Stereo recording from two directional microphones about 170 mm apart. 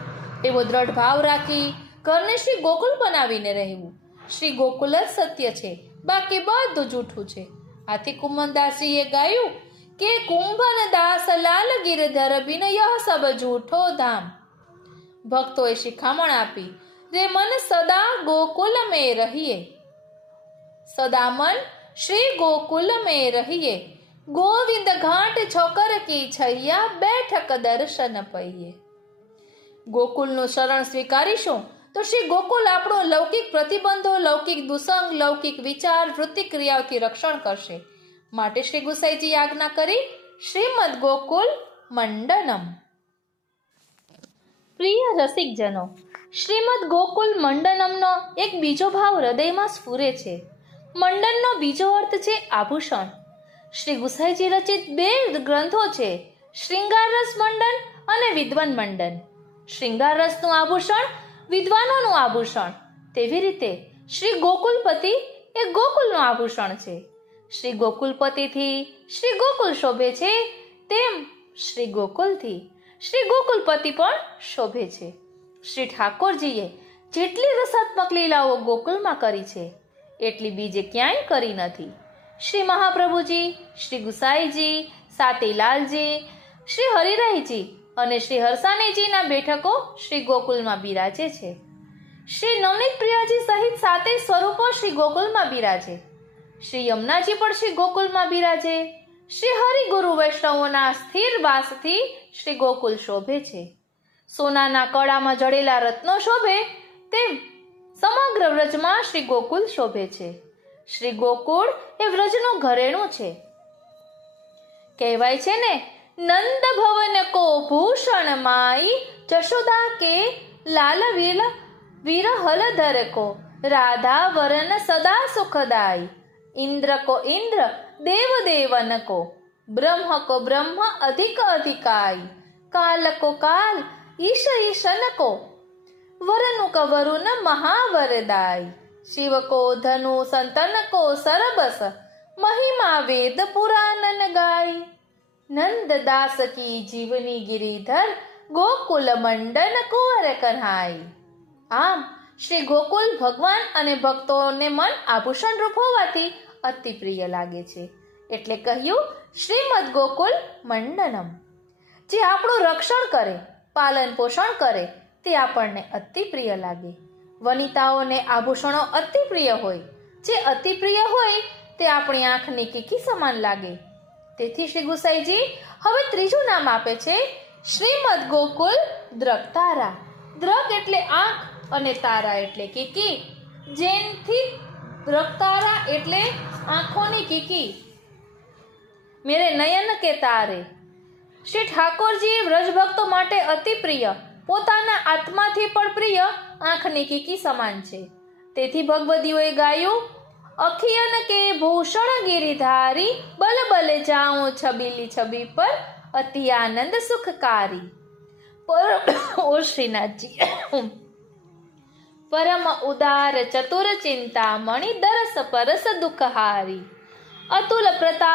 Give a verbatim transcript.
એવો દ્રઢ ભાવ રાખી ઘરને શ્રી ગોકુલ બનાવીને રહેવું. શ્રી ગોકુલ જ સત્ય છે, બાકી બધું જૂઠું છે. આથી કુમનદાસજીએ ગાયું કે કુંભન દાસ લાલ ગિરધર બિન યહ સબ જૂઠો ધામ. ભક્તોએ શિખામણ આપી, રે મન સદા ગોકુલ में રહીએ, સદા મન શ્રી ગોકુલ में રહીએ, ગોવિંદ ઘાટ છોકર કી છૈયા બેઠક દર્શન પૈયે. ગોકુલનું શરણ સ્વીકારીશું તો શ્રી ગોકુલ આપણું લૌકિક પ્રતિબંધો, લૌકિક દુસંગ, લૌકિક વિચાર, વૃત્તિ ક્રિયાઓથી રક્ષણ કરશે. માટે શ્રી ગુસાઈજી આજ્ઞા કરી, શ્રીમદ ગોકુલ મંડનમ. પ્રિય રસિકજનો, શ્રીમદ ગોકુલ મંડનમનો એક બીજો ભાવ હૃદયમાં સ્ફુરે છે. મંડનનો બીજો અર્થ છે આભૂષણ. શ્રી ગુસાઈજી રચિત બે ગ્રંથો છે, શ્રૃંગાર રસ મંડન અને વિદ્વાન મંડન. શ્રૃંગાર રસનું આભૂષણ વિદ્વાનોનું આભૂષણ, તેવી રીતે શ્રી ગોકુલપતિ એ ગોકુલનું આભૂષણ છે. શ્રી ગોકુલપતિથી શ્રી ગોકુલ શોભે છે, તેમ શ્રી ગોકુલથી શ્રી ગોકુલપતિ પણ શોભે છે. શ્રી ઠાકોરજીએ જેટલી રસાત્મક લીલાઓ ગોકુલમાં કરી છે, એટલી બીજે ક્યાંય કરી નથી. શ્રી મહાપ્રભુજી, શ્રી ગુસાઈજી, સાતીલાલજી, શ્રી હરિરાયજી અને શ્રી હરસાનેજીના બેઠકો શ્રી ગોકુલમાં બિરાજે છે. શ્રી નવનીત પ્રિયાજી સહિત સાતે સ્વરૂપો શ્રી ગોકુલમાં બિરાજે. શ્રી યમુનાજી પણ શ્રી ગોકુલમાં બિરાજે. શ્રી હરિગુરુ વૈષ્ણવોના સ્થિર વાસથી શ્રી ગોકુલ શોભે છે. સોનાના કડામાં જડેલા રત્નો શોભે, તેમ સમગ્ર વ્રજમાં શ્રી ગોકુલ શોભે છે. શ્રી ગોકુળ એ વ્રજનું ઘરેણું છે. કહેવાય છે ને, નંદ ભવન કો ભૂષણ માઈ, જશોદા કે લાલ વીર વિરહલ ધર કો, રાધા વરન સદા સુખદાઈ, इंद्र को इंद्र देव देवन को, ब्रह्म को ब्रह्म अधिक अधिकाई, काल को काल ईश ईशन को, वरुण को वरुण महावरदाई, शिव को धनु संतन को सरबस, महिमा वेद पुराणन गाई, नंद दास की जीवनी गिरिधर, गोकुल मंडन कुंवर कन्हाई. આમ શ્રી ગોકુલ ભગવાન અને ભક્તોને મન આભૂષણ રૂપ હોવાથી અતિ પ્રિય લાગે છે, એટલે કહ્યું શ્રીમદ ગોકુલ મંડનમ. જે આપણું રક્ષણ કરે, પાલન પોષણ કરે, તે આપણને અતિ પ્રિય લાગે. વનિતાઓને આભૂષણો અતિ પ્રિય હોય. જે અતિ પ્રિય હોય તે આપણી આંખની કીકી સમાન લાગે. તેથી શ્રી ગુસાઈજી હવે ત્રીજું નામ આપે છે, શ્રીમદ ગોકુલ દ્રગતારા. દ્રગ એટલે આંખ અને તારા એટલે કીકી. જેનથી દ્રગતારા એટલે આંખોની કીકી. મેરે નયન કે તારે. શ્રી ઠાકોરજી વ્રજ ભક્તો માટે અતિ પ્રિય, પોતાના આત્માથી પણ પ્રિય આંખની કીકી સમાન છે. તેથી ભગવદીઓએ ગાયું, અખિયન કે ભૂષણ ગિરિધારી, બલ બલ જાઉં છબીલી છબી પર, અતિ આનંદ સુખકારી. પર ઓ શ્રીનાથજી, પરમ ઉદાર ચતુર ચિંતામણી, દરસ પરસ દુઃખહારી, અતુલ પ્રતાપ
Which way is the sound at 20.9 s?
25° left (ahead or behind).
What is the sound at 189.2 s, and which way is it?
A woman's voice, 10° left (ahead or behind).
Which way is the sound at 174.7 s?
15° left (ahead or behind).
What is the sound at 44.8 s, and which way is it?
A woman's voice, centre (ahead or behind).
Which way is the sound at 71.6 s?
5° left (ahead or behind).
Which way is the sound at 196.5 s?
15° left (ahead or behind).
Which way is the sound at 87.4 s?
5° left (ahead or behind).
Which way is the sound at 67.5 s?
5° left (ahead or behind).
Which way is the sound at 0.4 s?
20° left (ahead or behind).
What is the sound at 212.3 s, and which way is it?
A woman's voice, 5° left (ahead or behind).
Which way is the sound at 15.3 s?
25° left (ahead or behind).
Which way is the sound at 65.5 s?
10° left (ahead or behind).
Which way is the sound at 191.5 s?
15° left (ahead or behind).